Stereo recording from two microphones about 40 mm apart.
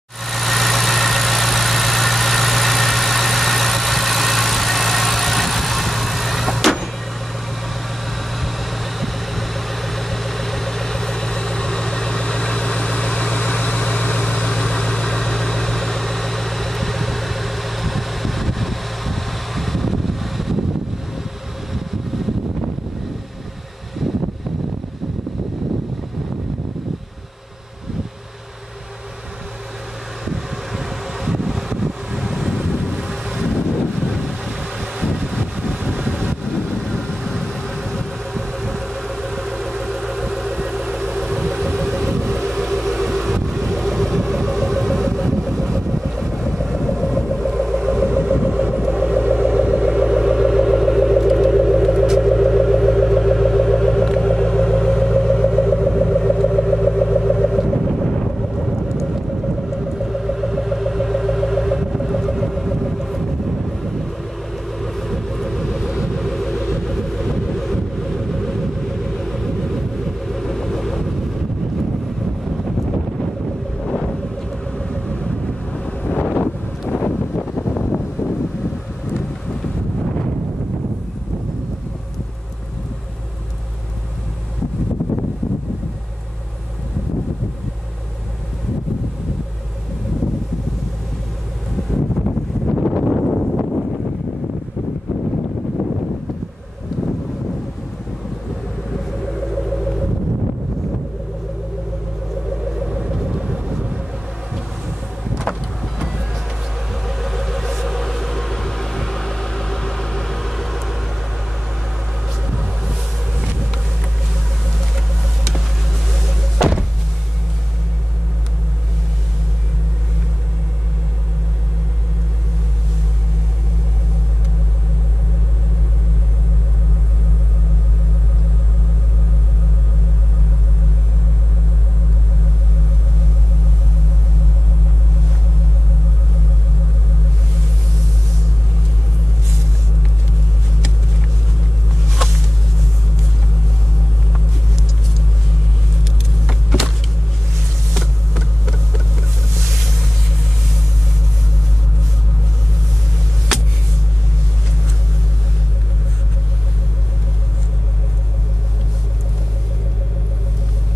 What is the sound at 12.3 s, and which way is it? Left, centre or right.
Vehicle, centre.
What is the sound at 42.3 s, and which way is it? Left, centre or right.
Vehicle, centre.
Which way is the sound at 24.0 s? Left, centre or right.
Centre.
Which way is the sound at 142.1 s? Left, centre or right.
Centre.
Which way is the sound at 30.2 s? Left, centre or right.
Centre.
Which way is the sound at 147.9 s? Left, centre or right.
Centre.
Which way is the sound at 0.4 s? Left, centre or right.
Centre.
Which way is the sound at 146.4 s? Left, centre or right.
Centre.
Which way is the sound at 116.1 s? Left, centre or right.
Centre.